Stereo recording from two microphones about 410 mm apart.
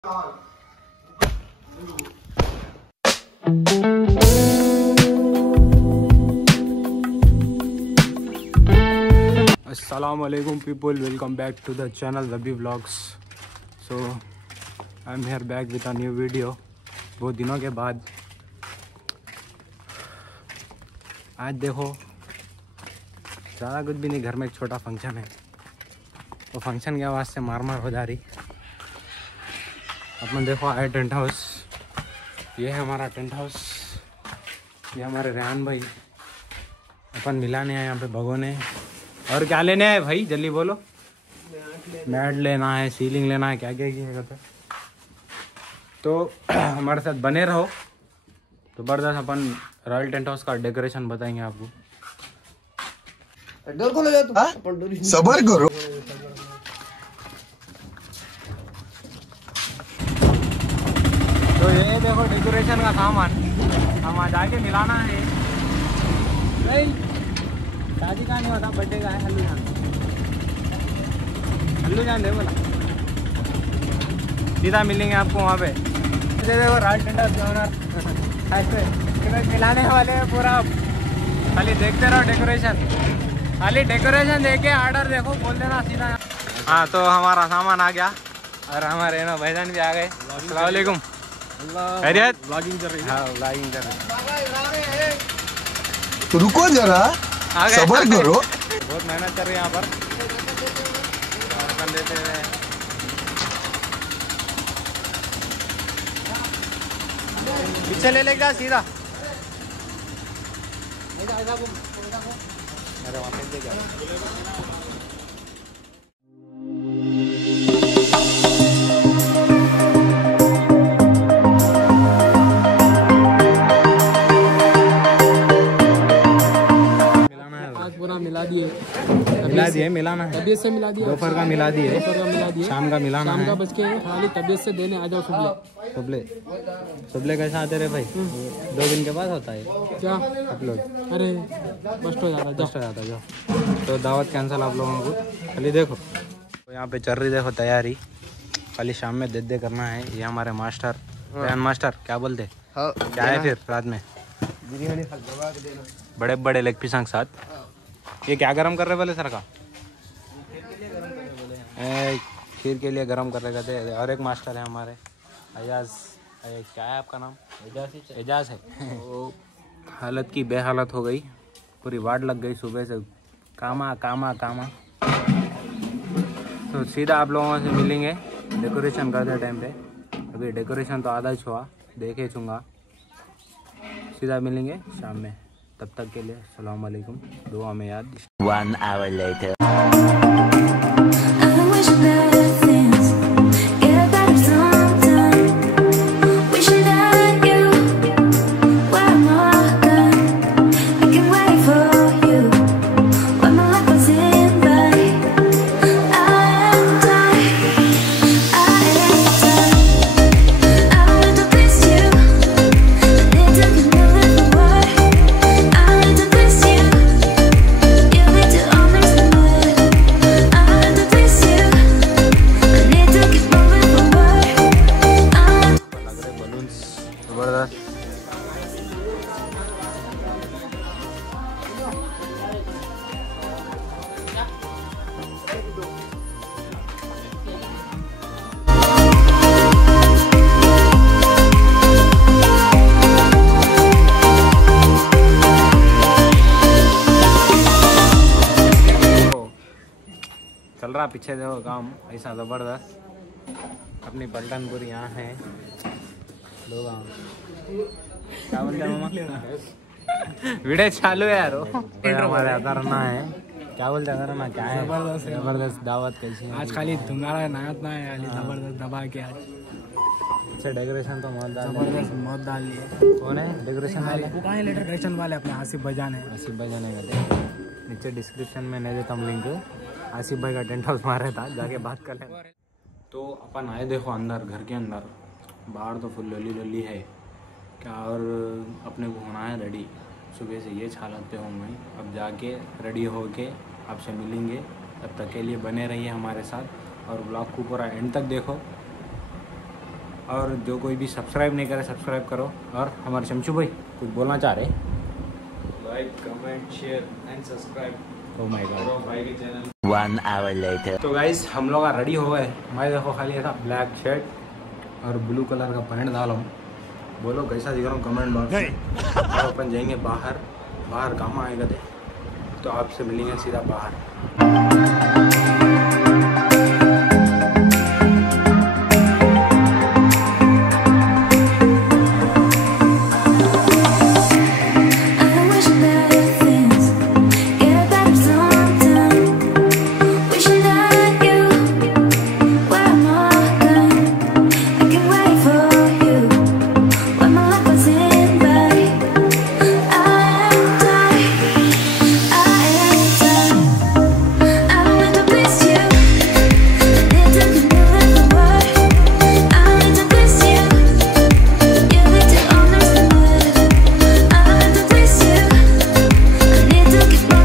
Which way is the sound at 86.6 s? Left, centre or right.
Centre.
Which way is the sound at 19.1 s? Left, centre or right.
Centre.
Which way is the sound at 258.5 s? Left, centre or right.
Centre.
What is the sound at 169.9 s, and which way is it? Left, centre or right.
Speech, centre.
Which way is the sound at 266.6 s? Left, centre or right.
Centre.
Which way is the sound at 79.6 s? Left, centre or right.
Centre.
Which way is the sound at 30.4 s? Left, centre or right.
Centre.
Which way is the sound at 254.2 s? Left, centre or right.
Centre.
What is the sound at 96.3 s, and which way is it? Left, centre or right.
Speech, centre.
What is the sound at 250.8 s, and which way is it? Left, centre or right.
Speech, centre.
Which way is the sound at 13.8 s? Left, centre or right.
Centre.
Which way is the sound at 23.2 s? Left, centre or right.
Centre.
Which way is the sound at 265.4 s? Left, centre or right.
Centre.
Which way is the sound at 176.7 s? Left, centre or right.
Centre.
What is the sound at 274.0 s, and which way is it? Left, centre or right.
A man's voice, centre.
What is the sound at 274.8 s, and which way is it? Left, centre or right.
A man's voice, centre.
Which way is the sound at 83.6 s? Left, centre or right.
Centre.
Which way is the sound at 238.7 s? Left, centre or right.
Centre.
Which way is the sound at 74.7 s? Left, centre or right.
Centre.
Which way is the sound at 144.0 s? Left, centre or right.
Centre.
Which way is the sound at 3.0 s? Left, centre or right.
Centre.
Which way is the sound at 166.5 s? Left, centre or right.
Centre.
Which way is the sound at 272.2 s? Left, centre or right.
Centre.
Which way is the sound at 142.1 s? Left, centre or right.
Centre.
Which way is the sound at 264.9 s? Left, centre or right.
Centre.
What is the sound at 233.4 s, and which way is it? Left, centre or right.
Music, centre.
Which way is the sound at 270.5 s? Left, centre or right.
Centre.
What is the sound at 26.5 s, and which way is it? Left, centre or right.
Speech, centre.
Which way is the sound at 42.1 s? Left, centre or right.
Centre.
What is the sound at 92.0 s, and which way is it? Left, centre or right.
Speech, centre.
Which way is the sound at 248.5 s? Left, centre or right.
Centre.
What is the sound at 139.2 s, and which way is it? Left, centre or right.
Speech, centre.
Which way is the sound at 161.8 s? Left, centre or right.
Centre.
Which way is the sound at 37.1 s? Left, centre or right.
Centre.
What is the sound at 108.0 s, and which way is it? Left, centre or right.
Speech, centre.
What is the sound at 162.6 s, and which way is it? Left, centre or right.
A man's voice, centre.